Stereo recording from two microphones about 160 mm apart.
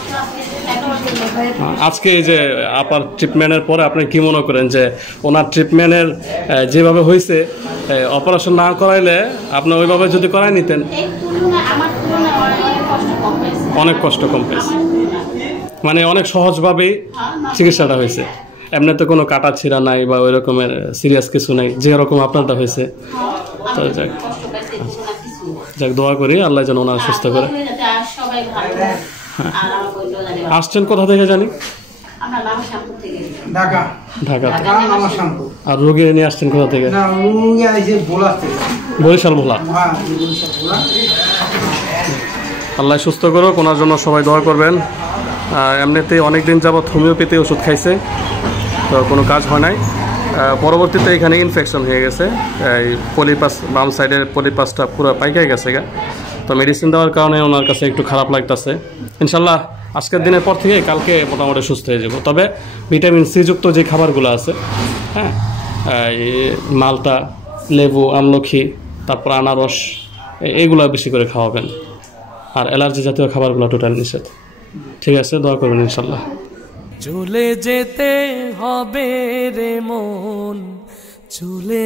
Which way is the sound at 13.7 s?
45° left (ahead or behind).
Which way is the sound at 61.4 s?
40° left (ahead or behind).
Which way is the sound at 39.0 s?
40° left (ahead or behind).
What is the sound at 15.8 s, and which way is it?
A man's voice, 45° left (ahead or behind).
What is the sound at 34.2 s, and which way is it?
Speech, 50° left (ahead or behind).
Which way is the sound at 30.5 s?
40° left (ahead or behind).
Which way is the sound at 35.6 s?
60° left (ahead or behind).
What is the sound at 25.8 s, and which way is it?
Speech, 45° left (ahead or behind).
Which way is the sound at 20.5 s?
45° left (ahead or behind).